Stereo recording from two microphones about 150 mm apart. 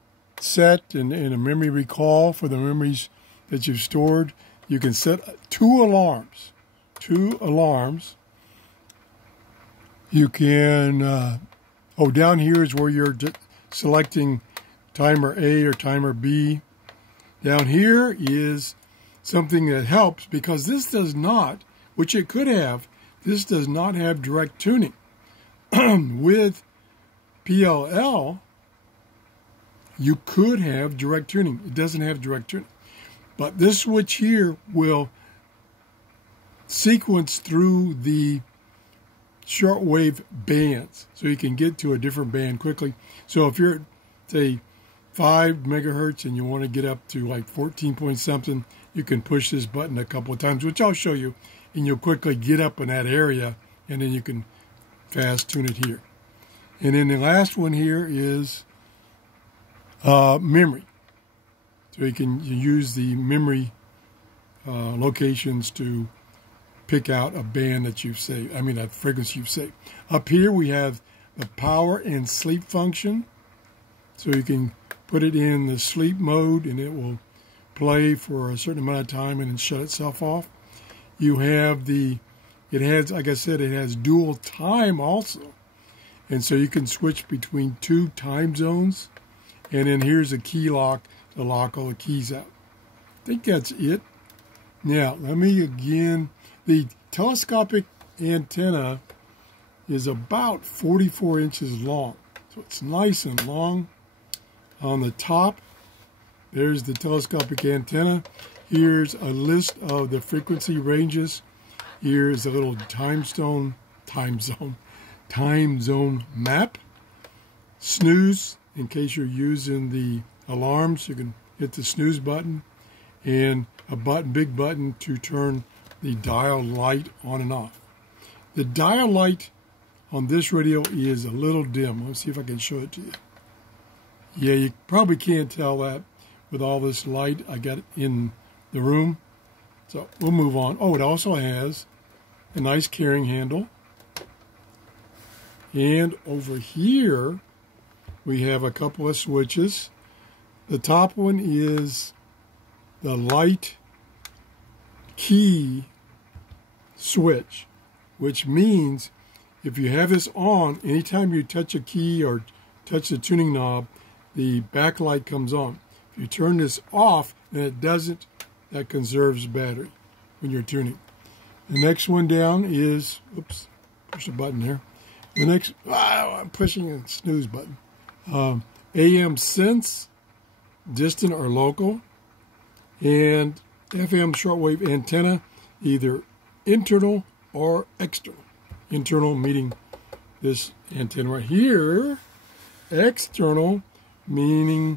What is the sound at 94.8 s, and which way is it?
Speech, 70° left (ahead or behind).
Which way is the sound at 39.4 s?
70° left (ahead or behind).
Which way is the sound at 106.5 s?
70° left (ahead or behind).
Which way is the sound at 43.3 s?
80° left.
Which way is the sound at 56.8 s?
75° left (ahead or behind).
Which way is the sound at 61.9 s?
70° left (ahead or behind).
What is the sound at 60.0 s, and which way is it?
Speech, 60° left (ahead or behind).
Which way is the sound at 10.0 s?
60° left (ahead or behind).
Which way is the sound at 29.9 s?
80° left.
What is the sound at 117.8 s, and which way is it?
Speech, 75° left (ahead or behind).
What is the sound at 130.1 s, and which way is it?
Speech, 70° left (ahead or behind).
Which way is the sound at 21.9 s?
80° left.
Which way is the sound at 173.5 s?
65° left (ahead or behind).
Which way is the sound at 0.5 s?
60° left (ahead or behind).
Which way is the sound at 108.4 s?
70° left (ahead or behind).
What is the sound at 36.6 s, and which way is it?
Speech, 80° left.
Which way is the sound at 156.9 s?
75° left (ahead or behind).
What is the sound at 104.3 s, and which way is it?
Tick-tock, 65° left (ahead or behind).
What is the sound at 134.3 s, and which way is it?
Speech, 70° left (ahead or behind).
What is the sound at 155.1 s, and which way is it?
Speech, 70° left (ahead or behind).